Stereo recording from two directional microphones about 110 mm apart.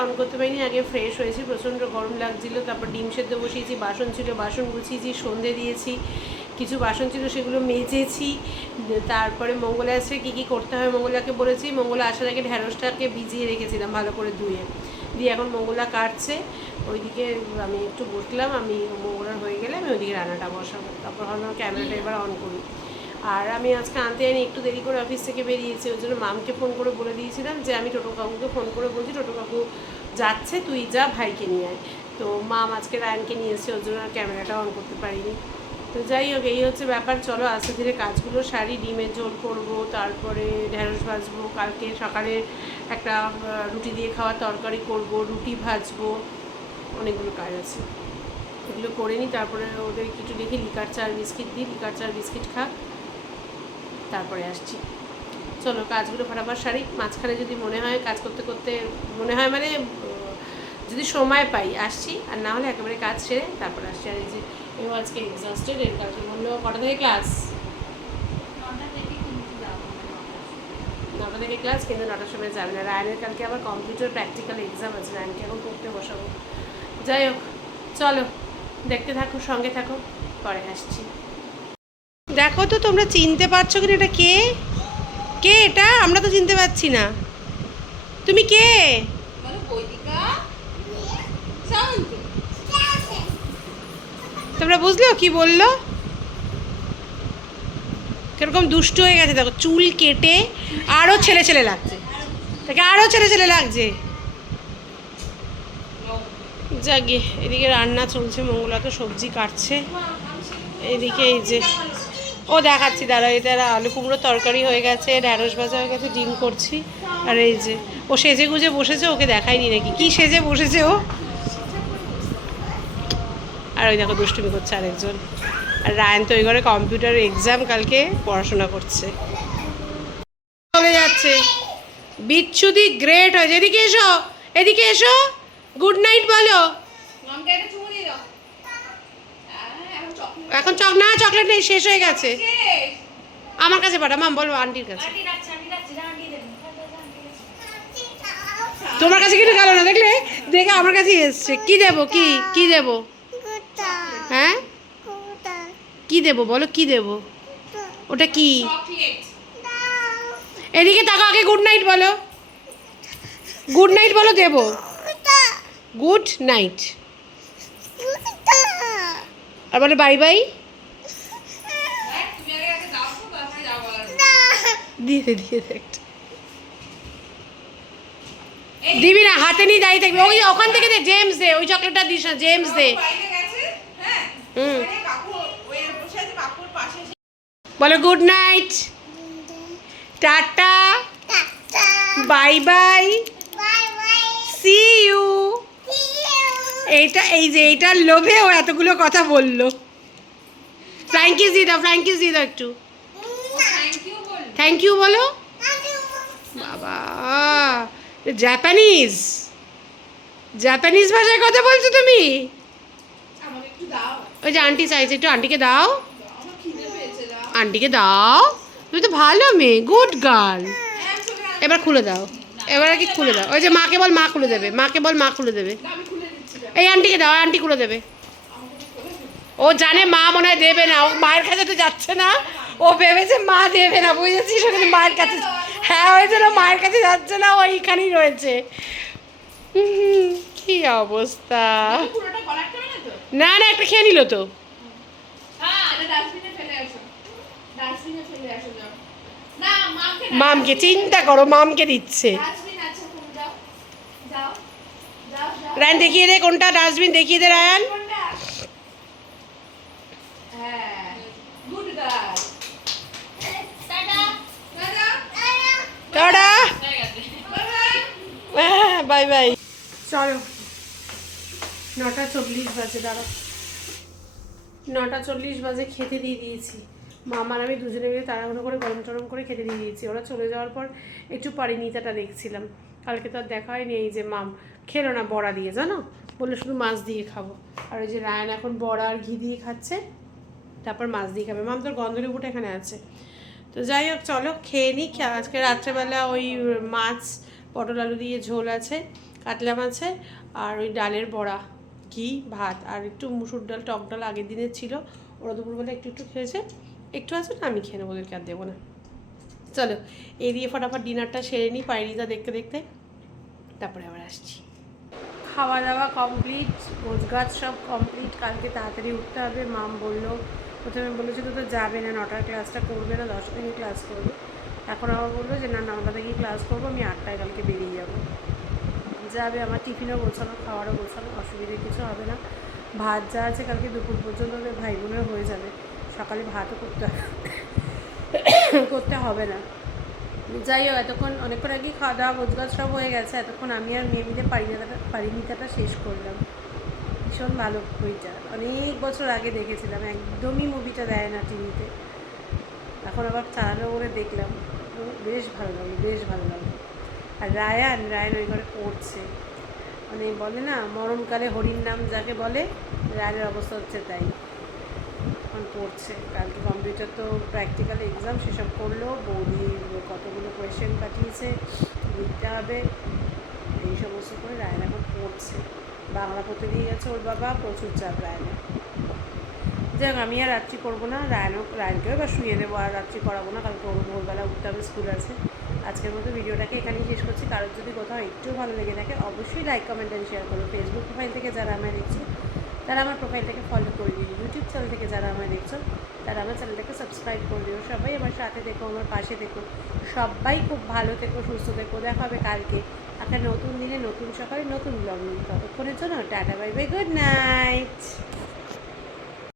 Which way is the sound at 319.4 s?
30° right (ahead or behind).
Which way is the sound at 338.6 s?
25° right (ahead or behind).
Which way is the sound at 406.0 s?
25° right (ahead or behind).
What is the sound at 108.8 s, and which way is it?
A woman's voice, 25° right (ahead or behind).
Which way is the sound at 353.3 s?
25° right (ahead or behind).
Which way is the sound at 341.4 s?
30° right (ahead or behind).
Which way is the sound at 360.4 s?
25° right (ahead or behind).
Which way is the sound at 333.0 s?
20° right (ahead or behind).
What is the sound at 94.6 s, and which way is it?
A woman's voice, 15° right (ahead or behind).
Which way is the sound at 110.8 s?
5° right (ahead or behind).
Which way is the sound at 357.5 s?
25° right (ahead or behind).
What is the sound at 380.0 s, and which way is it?
Speech, 20° right (ahead or behind).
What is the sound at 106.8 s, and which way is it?
A woman's voice, 5° right (ahead or behind).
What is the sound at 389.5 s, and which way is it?
A woman's voice, 25° right (ahead or behind).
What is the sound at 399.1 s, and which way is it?
A woman's voice, 30° right (ahead or behind).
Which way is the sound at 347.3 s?
25° right (ahead or behind).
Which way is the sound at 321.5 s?
20° right (ahead or behind).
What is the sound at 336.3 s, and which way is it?
Speech, 20° right (ahead or behind).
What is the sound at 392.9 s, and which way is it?
A woman's voice, 30° right (ahead or behind).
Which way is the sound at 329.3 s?
25° right (ahead or behind).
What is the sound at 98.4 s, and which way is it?
A woman's voice, 10° right (ahead or behind).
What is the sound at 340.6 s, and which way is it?
A woman's voice, 30° right (ahead or behind).